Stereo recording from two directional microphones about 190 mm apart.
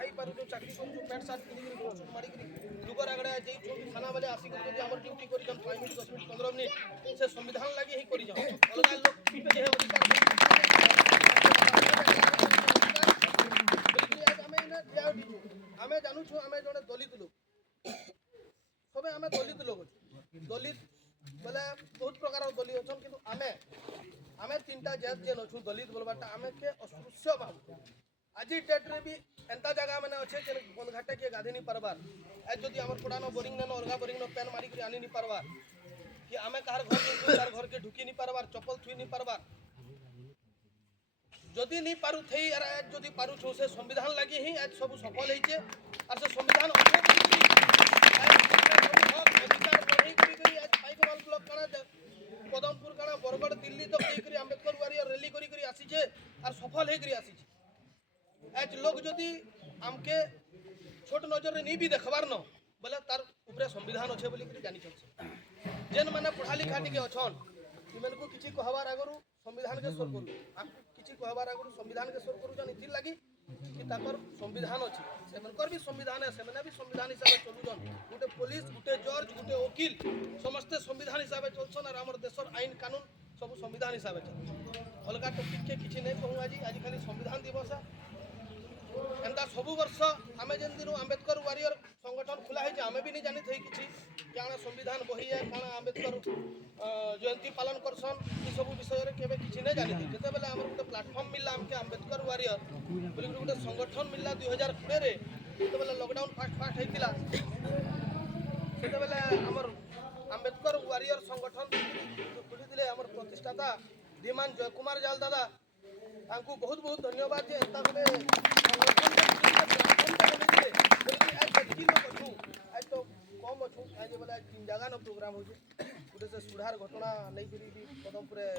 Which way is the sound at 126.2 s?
15° left (ahead or behind).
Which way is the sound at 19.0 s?
20° left (ahead or behind).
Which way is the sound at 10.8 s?
35° right (ahead or behind).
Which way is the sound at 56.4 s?
5° left (ahead or behind).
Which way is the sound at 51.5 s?
5° left (ahead or behind).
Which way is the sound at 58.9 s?
5° left (ahead or behind).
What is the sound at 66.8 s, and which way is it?
A man's voice, 20° left (ahead or behind).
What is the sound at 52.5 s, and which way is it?
Speech, 5° left (ahead or behind).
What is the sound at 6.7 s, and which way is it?
Speech, 40° left (ahead or behind).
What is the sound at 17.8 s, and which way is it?
Cough, 30° right (ahead or behind).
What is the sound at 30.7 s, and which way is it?
A man's voice, 15° left (ahead or behind).